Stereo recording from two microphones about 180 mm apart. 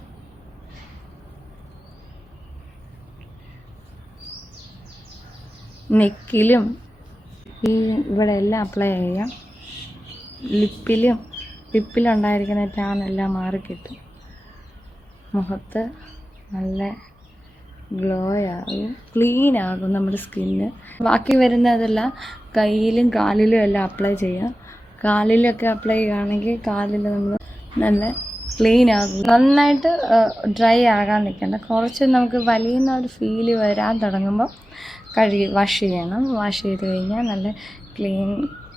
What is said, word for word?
നെക്കിലും ഈ ഇവിടെ എല്ലാം അപ്ലൈ ചെയ്യാം. ലിപ്പിലും ലിപ്പിലുണ്ടായിരിക്കുന്ന ടാൻ എല്ലാം മാറിക്കിട്ടും. മുഖത്ത് നല്ല ഗ്ലോ ആകും, ക്ലീൻ ആകും നമ്മുടെ സ്കിന്ന്. ബാക്കി വരുന്നതെല്ലാം കയ്യിലും കാലിലും എല്ലാം അപ്ലൈ ചെയ്യാം. കാലിലൊക്കെ അപ്ലൈ ചെയ്യുകയാണെങ്കിൽ കാലിൽ നമ്മൾ നല്ല ക്ലീൻ ആകും. നന്നായിട്ട് ഡ്രൈ ആകാൻ നിൽക്കണ്ട. കുറച്ച് നമുക്ക് വലിയുന്ന ഒരു ഫീല് വരാൻ തുടങ്ങുമ്പോൾ കഴുകി വാഷ് ചെയ്യണം. വാഷ് ചെയ്ത് കഴിഞ്ഞാൽ നല്ല ക്ലീൻ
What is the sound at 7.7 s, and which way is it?
Speech, 20° left (ahead or behind).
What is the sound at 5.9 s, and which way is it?
Speech, 10° left (ahead or behind).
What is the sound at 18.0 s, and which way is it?
Speech, 15° left (ahead or behind).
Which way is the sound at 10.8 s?
10° left (ahead or behind).